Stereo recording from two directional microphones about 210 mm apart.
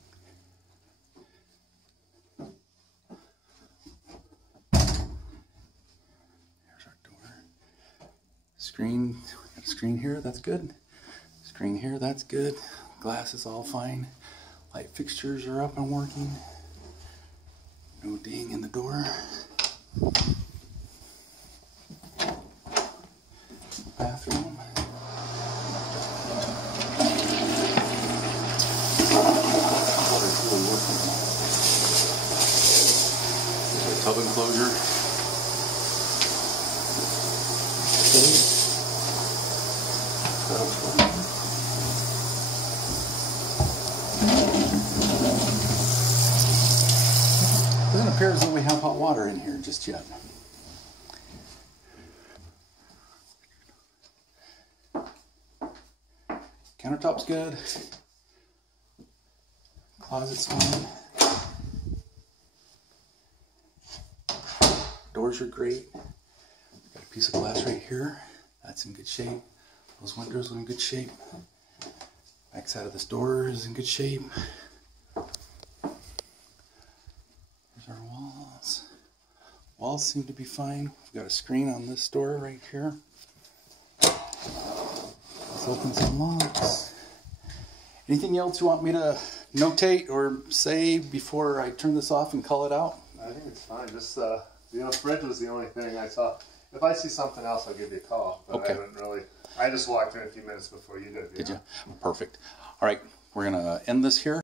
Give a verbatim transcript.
There's our door. Screen, we got a screen here, that's good. Screen here, that's good. Glass is all fine. Light fixtures are up and working. No ding in the door. Bathroom. There's our tub enclosure. Okay. Doesn't appear as though we have hot water in here just yet. Countertop's good. Closet's fine. Doors are great. Got a piece of glass right here. That's in good shape. Those windows are in good shape. Back side of this door is in good shape. There's our walls. Walls seem to be fine. We've got a screen on this door right here. Let's open some locks. Anything else you want me to notate or say before I turn this off and call it out? I think it's fine. Just, uh, you know, fridge was the only thing I saw. If I see something else, I'll give you a call. But okay. I haven't really. I just walked in a few minutes before you did. You did know? You? Perfect. All right. We're going to end this here.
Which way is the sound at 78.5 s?
15° right (ahead or behind).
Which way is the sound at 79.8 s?
5° right (ahead or behind).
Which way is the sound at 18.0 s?
5° left (ahead or behind).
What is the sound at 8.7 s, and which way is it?
Speech, centre (ahead or behind).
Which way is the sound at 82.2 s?
5° right (ahead or behind).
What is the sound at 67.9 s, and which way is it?
Speech, 10° right (ahead or behind).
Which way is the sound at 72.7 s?
Centre (ahead or behind).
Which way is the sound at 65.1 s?
5° right (ahead or behind).